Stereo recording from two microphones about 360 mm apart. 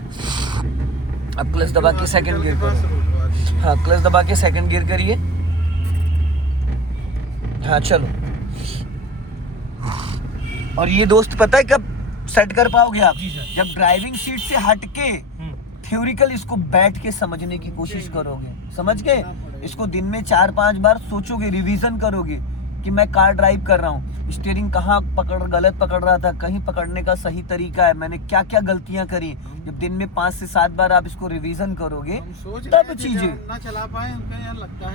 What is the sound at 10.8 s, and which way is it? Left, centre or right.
A man's voice, centre.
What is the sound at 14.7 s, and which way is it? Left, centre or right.
Speech, centre.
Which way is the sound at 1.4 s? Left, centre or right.
Centre.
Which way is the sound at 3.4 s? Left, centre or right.
Centre.